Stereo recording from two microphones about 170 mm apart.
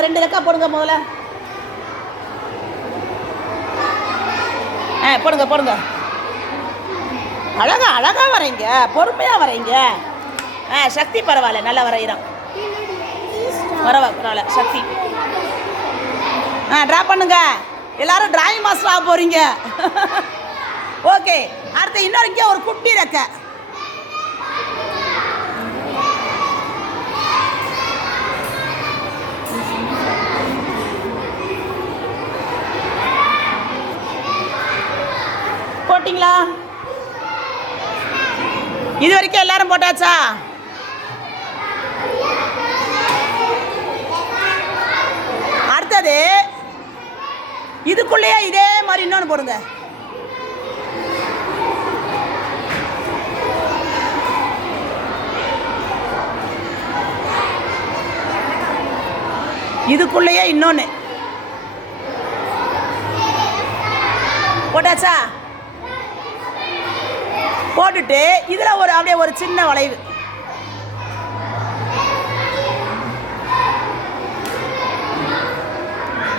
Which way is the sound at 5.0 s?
Centre (ahead or behind).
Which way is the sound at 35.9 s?
35° right (ahead or behind).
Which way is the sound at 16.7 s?
5° left (ahead or behind).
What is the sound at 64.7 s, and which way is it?
A woman's voice, 15° right (ahead or behind).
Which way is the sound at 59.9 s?
10° right (ahead or behind).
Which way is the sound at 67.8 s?
15° right (ahead or behind).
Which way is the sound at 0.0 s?
25° right (ahead or behind).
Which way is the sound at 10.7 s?
Centre (ahead or behind).